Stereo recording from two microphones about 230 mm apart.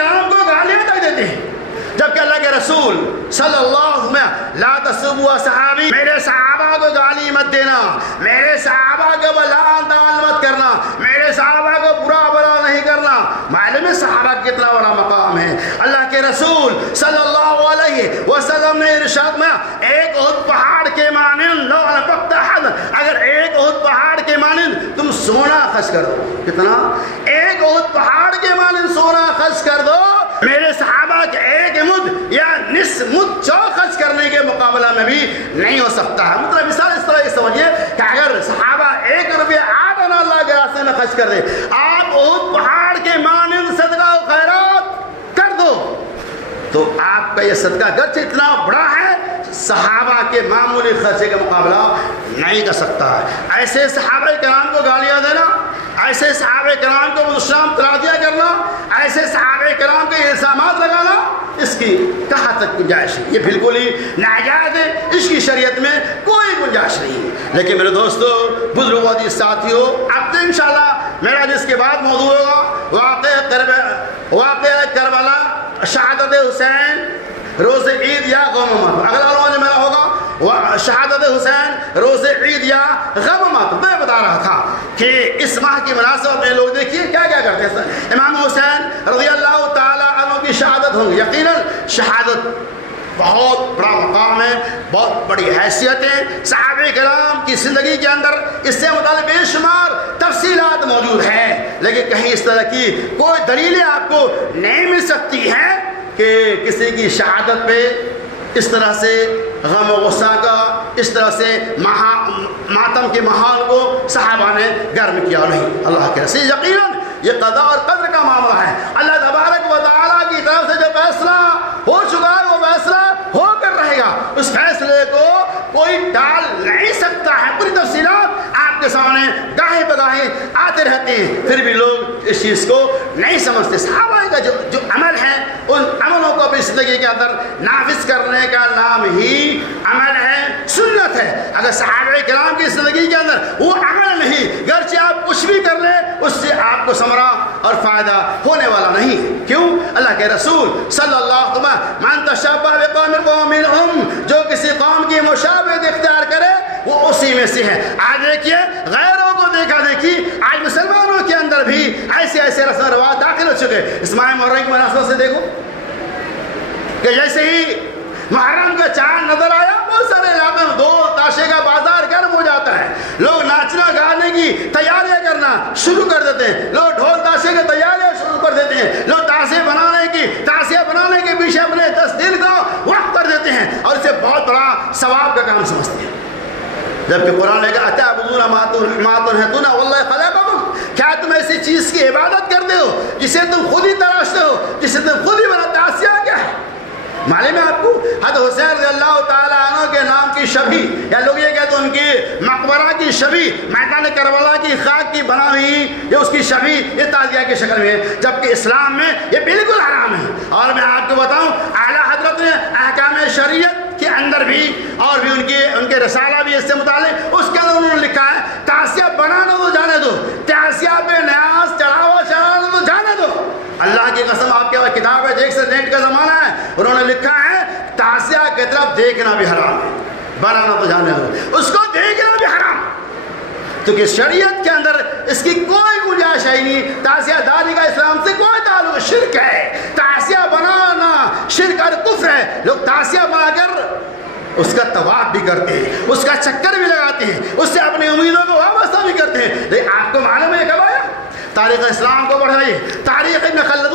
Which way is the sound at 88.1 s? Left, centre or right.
Left.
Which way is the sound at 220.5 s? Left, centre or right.
Left.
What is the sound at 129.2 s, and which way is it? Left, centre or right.
A man's voice, left.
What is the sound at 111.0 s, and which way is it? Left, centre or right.
A man's voice, left.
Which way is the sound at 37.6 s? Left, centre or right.
Left.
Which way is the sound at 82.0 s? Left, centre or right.
Left.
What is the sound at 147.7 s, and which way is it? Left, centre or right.
A man's voice, left.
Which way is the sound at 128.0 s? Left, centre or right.
Left.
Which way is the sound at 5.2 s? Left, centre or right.
Left.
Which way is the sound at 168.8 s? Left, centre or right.
Left.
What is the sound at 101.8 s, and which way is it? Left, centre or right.
A man's voice, left.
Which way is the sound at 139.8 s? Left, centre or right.
Left.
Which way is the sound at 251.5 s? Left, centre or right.
Left.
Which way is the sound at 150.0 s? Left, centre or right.
Left.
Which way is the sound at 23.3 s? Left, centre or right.
Left.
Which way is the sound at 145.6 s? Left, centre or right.
Left.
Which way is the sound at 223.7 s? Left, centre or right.
Left.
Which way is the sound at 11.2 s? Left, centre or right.
Left.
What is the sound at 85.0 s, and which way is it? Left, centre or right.
A man's voice, left.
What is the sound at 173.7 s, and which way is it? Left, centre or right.
A man's voice, left.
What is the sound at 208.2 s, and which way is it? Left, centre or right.
A man's voice, left.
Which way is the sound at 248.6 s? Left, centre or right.
Left.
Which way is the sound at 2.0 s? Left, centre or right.
Left.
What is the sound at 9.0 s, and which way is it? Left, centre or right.
A man's voice, left.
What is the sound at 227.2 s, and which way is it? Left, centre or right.
A man's voice, left.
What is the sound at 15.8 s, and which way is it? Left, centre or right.
A man's voice, left.